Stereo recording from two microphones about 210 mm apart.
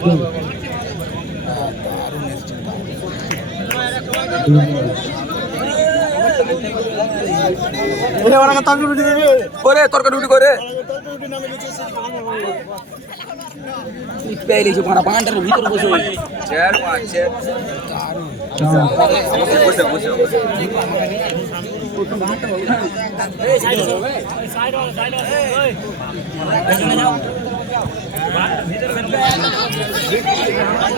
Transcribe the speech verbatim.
করে তরকারি রুটি করে পেয়েছি ভাড়া পাঁচটার ভিতরে বসে চেয়ার আছে বসে বসে বসে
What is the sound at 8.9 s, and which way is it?
A man's voice, 20° left (ahead or behind).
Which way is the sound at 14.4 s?
15° right (ahead or behind).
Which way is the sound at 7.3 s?
55° left (ahead or behind).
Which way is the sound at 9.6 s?
5° right (ahead or behind).